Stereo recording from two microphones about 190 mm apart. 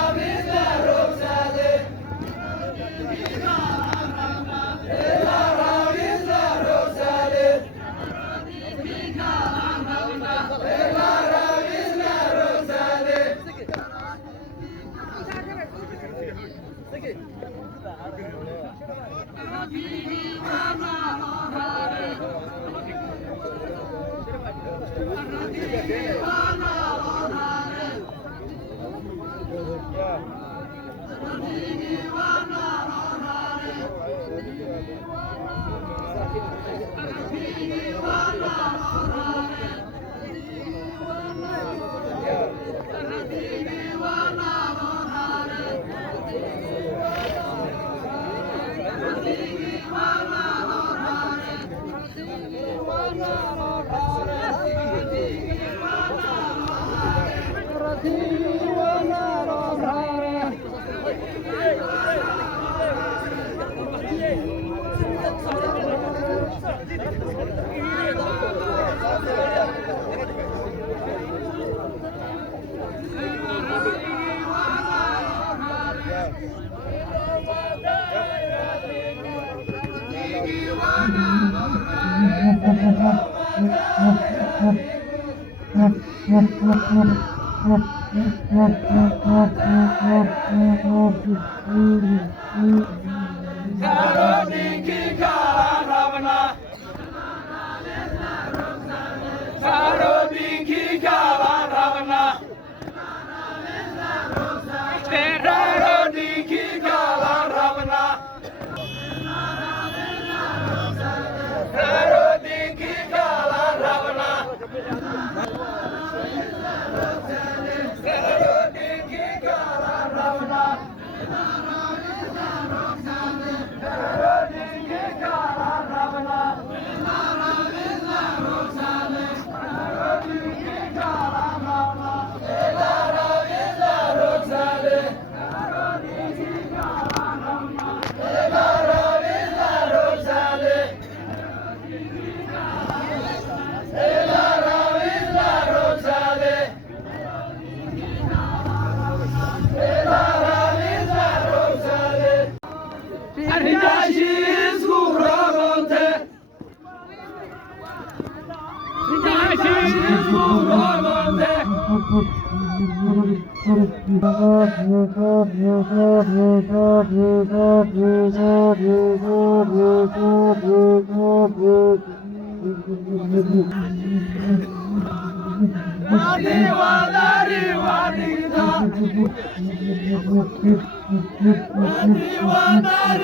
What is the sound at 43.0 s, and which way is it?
Choir, 50° right (ahead or behind).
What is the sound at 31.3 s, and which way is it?
Chant, 50° right (ahead or behind).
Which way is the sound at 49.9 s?
55° right (ahead or behind).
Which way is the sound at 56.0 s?
45° right (ahead or behind).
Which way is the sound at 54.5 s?
60° left (ahead or behind).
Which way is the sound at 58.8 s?
15° right (ahead or behind).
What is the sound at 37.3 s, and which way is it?
Chant, 50° right (ahead or behind).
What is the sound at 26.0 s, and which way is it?
Chant, 50° right (ahead or behind).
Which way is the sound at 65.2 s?
45° left (ahead or behind).